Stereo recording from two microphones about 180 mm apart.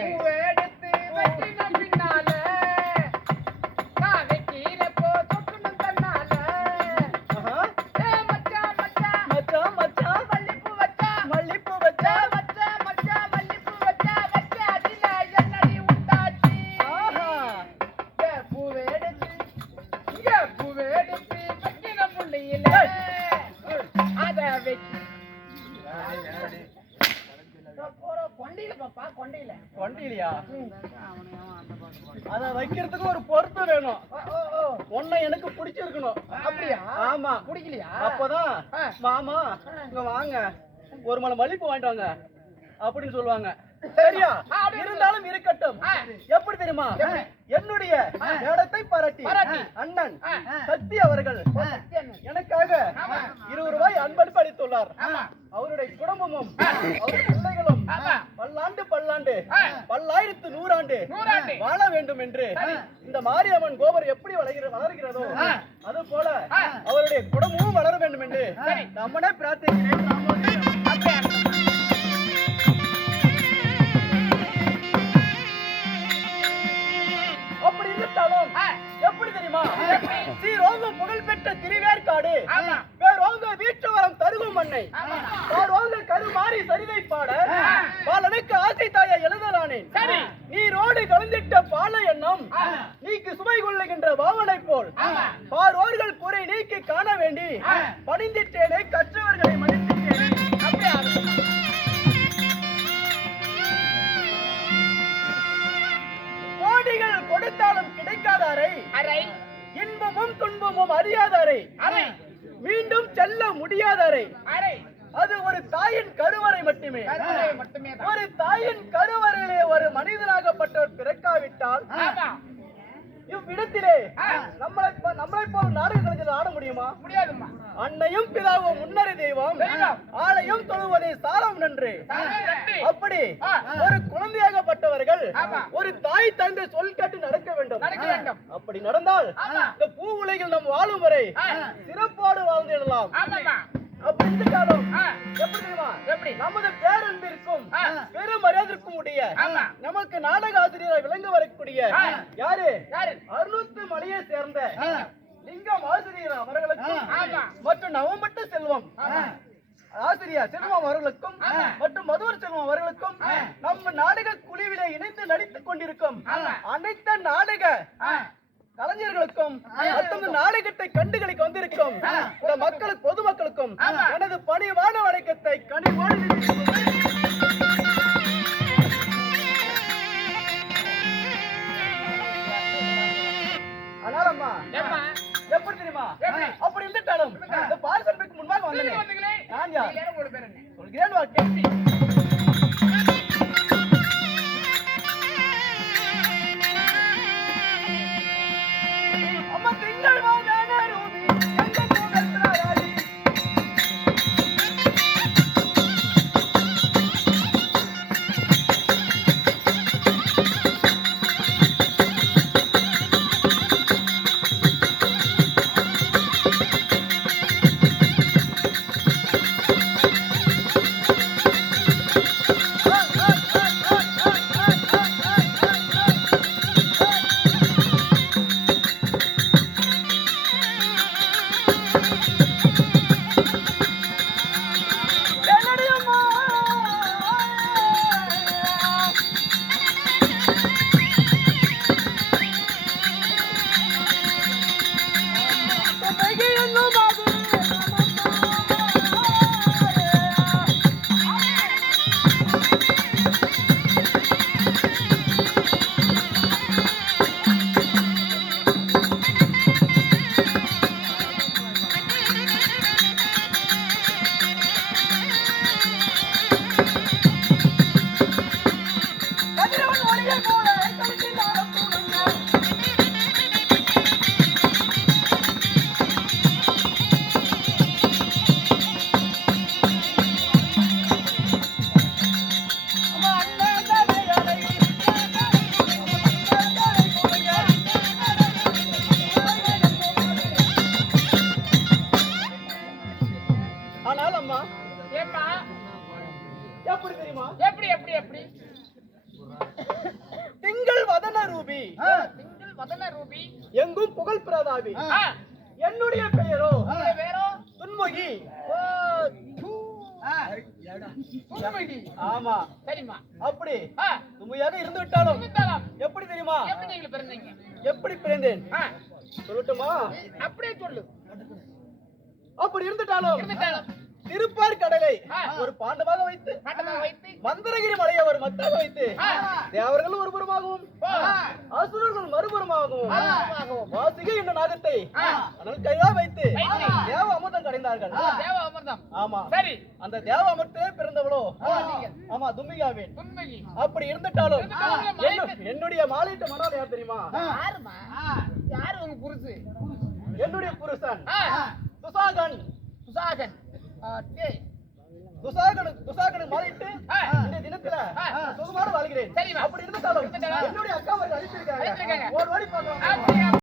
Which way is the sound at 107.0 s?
5° right (ahead or behind).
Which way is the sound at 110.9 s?
10° left (ahead or behind).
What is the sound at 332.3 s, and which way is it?
Speech, centre (ahead or behind).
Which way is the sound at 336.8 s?
30° right (ahead or behind).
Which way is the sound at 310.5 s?
5° right (ahead or behind).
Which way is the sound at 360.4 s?
Centre (ahead or behind).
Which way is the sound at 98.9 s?
Centre (ahead or behind).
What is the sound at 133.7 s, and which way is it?
A man's voice, 5° left (ahead or behind).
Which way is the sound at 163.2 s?
30° right (ahead or behind).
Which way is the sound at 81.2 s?
5° left (ahead or behind).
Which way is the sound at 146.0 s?
10° left (ahead or behind).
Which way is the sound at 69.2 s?
Centre (ahead or behind).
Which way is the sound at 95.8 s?
10° left (ahead or behind).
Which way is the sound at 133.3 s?
15° left (ahead or behind).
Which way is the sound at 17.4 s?
10° right (ahead or behind).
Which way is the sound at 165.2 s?
10° right (ahead or behind).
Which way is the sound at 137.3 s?
10° right (ahead or behind).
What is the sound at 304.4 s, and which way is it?
Speech, 5° right (ahead or behind).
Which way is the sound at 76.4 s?
20° right (ahead or behind).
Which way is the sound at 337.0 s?
5° right (ahead or behind).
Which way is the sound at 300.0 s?
30° left (ahead or behind).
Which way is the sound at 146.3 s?
5° right (ahead or behind).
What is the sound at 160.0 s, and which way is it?
Speech, 10° right (ahead or behind).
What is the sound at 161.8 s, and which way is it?
Speech, 10° right (ahead or behind).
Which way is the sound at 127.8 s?
5° left (ahead or behind).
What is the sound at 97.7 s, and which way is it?
Speech, 5° right (ahead or behind).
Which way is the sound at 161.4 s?
30° right (ahead or behind).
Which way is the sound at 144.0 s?
5° right (ahead or behind).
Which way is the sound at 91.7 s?
10° left (ahead or behind).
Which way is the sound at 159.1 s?
25° right (ahead or behind).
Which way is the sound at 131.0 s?
5° left (ahead or behind).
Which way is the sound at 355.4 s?
Centre (ahead or behind).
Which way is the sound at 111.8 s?
15° right (ahead or behind).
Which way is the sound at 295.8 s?
5° right (ahead or behind).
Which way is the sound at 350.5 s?
15° right (ahead or behind).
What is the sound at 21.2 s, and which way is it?
Music, 15° right (ahead or behind).